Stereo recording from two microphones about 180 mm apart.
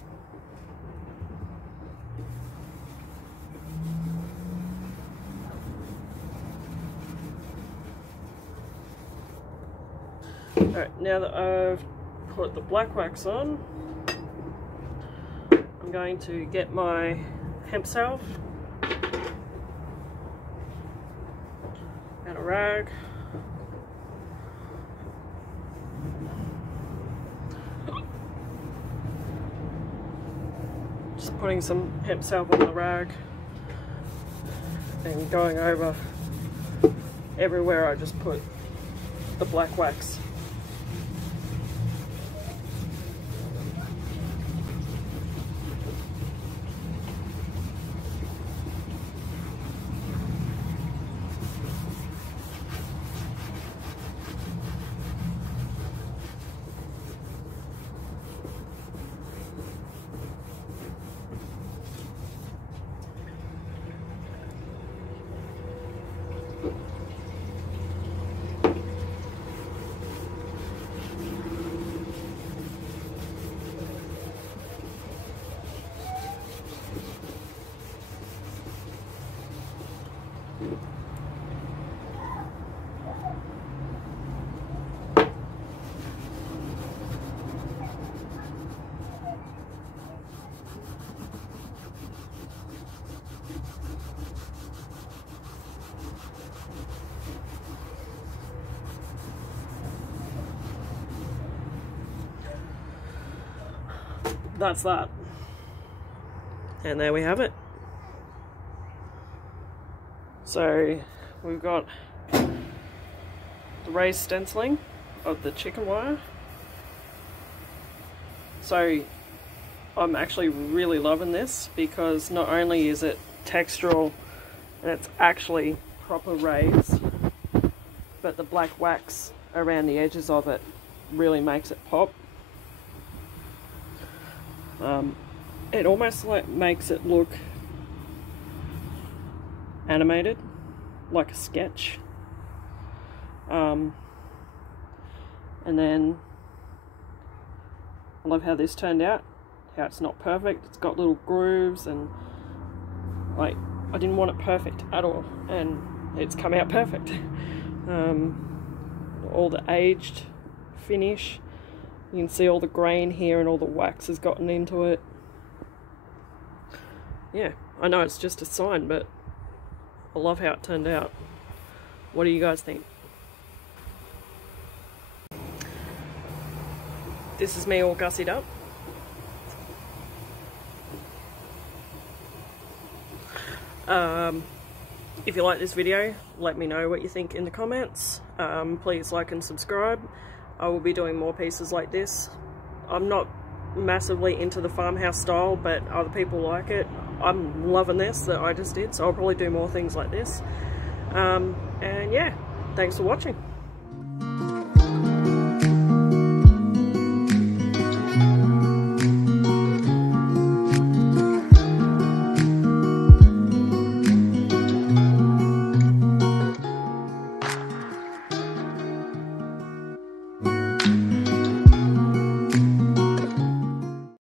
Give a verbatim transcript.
Alright, now that I've put the black wax on, I'm going to get my hemp salve and a rag. Just putting some hemp salve on the rag and going over everywhere I just put the black wax. That's that. And there we have it. So we've got the raised stenciling of the chicken wire. So I'm actually really loving this because not only is it textural and it's actually proper raised, but the black wax around the edges of it really makes it pop. Um, it almost like makes it look animated, like a sketch. Um, and then I love how this turned out, how it's not perfect. It's got little grooves and like I didn't want it perfect at all, and it's come out perfect. Um, all the aged finish. You can see all the grain here and all the wax has gotten into it. Yeah, I know it's just a sign, but I love how it turned out. What do you guys think? This is me all gussied up. Um, if you like this video, let me know what you think in the comments. Um, please like and subscribe. I will be doing more pieces like this. I'm not massively into the farmhouse style, but other people like it. I'm loving this that I just did, so I'll probably do more things like this. Um, and yeah, thanks for watching.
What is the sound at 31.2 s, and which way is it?
Speech, centre (ahead or behind).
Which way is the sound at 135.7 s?
15° left (ahead or behind).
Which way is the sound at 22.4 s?
5° right (ahead or behind).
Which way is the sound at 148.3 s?
15° left (ahead or behind).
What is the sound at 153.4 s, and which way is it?
Speech, 15° left (ahead or behind).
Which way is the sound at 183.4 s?
10° left (ahead or behind).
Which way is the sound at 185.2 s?
10° left (ahead or behind).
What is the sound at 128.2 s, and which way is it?
Speech, 30° left (ahead or behind).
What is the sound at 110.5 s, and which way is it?
Speech, 10° left (ahead or behind).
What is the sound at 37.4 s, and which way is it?
Speech, 15° left (ahead or behind).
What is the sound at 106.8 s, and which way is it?
Speech, 10° left (ahead or behind).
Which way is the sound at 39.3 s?
20° left (ahead or behind).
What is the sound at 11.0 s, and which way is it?
Speech, centre (ahead or behind).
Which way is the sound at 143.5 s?
15° left (ahead or behind).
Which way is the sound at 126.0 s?
25° left (ahead or behind).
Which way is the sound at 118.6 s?
Centre (ahead or behind).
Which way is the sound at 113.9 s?
Centre (ahead or behind).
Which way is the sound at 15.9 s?
Centre (ahead or behind).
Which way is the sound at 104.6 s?
10° right (ahead or behind).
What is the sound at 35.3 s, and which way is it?
Speech, 15° left (ahead or behind).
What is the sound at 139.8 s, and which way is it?
Speech, 15° left (ahead or behind).